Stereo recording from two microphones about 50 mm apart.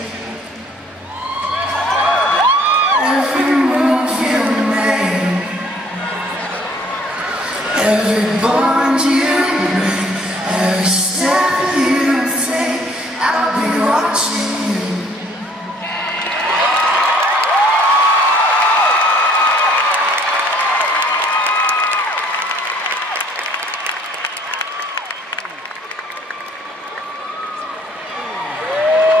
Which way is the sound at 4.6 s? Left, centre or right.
Centre.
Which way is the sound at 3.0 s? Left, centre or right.
Centre.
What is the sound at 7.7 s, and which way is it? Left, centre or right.
Music, centre.